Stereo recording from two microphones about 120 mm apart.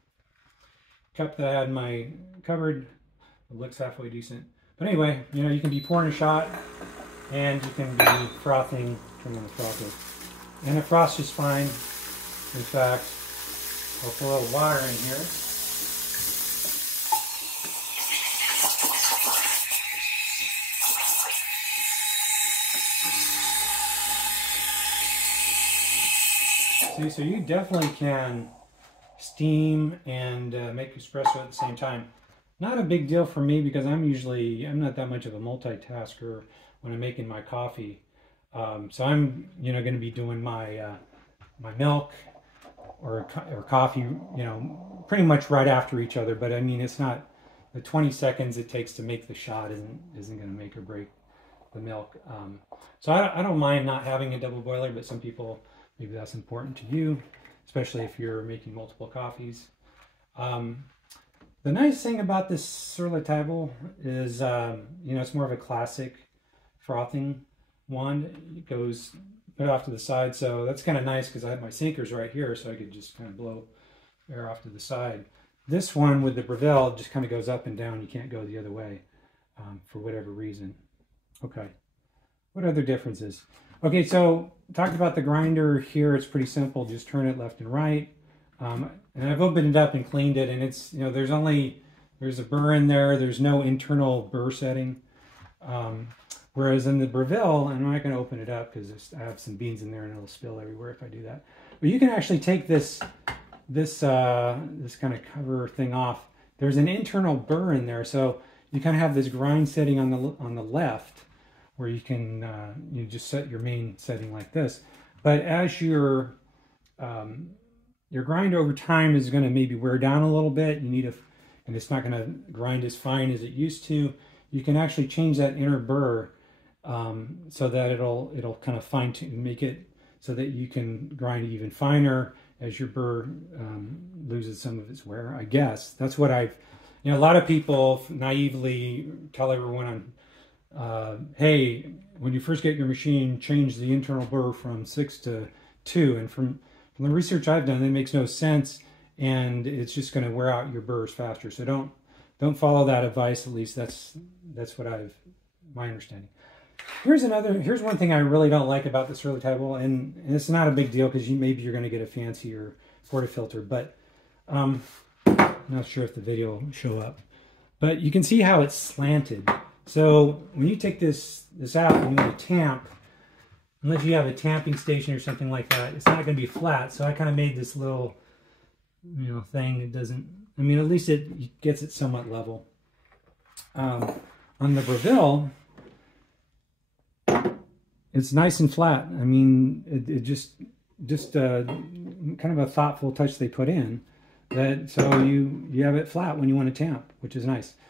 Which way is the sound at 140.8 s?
40° left (ahead or behind).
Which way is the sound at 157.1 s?
30° left (ahead or behind).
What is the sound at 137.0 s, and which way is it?
Speech, 45° left (ahead or behind).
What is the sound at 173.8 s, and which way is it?
Speech, 25° left (ahead or behind).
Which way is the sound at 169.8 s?
60° left (ahead or behind).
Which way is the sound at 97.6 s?
5° left (ahead or behind).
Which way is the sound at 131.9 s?
30° left (ahead or behind).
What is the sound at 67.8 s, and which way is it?
Speech, 50° left (ahead or behind).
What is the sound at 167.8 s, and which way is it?
Speech, 50° left (ahead or behind).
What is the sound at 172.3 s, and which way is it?
Speech, 35° left (ahead or behind).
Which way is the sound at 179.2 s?
35° left (ahead or behind).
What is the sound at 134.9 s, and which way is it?
Speech, 30° left (ahead or behind).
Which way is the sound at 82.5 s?
20° left (ahead or behind).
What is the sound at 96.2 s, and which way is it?
Speech, 30° left (ahead or behind).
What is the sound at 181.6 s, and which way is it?
Speech, 55° left (ahead or behind).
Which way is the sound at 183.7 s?
35° left (ahead or behind).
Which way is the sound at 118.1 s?
10° left (ahead or behind).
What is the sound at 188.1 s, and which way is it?
Speech, 30° left (ahead or behind).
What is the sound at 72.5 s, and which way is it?
Speech, 65° left (ahead or behind).